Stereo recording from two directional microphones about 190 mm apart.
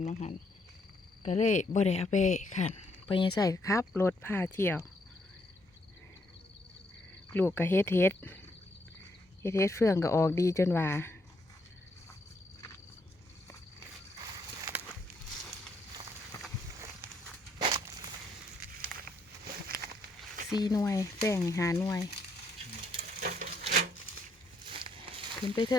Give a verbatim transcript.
บางหันก็เลยบ่ได้เอาไปขันไปยังใส่ครับรถพาเที่ยวลูกกับเฮ็ดเฮ็ดเฮ็ดเฮ็ดเฟื่องก็ออกดีจนว่าสี่หน่วยแป้งหาหน่วยขึ้นไปเถิง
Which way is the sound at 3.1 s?
25° left (ahead or behind).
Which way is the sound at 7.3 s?
10° left (ahead or behind).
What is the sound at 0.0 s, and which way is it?
Speech, 35° left (ahead or behind).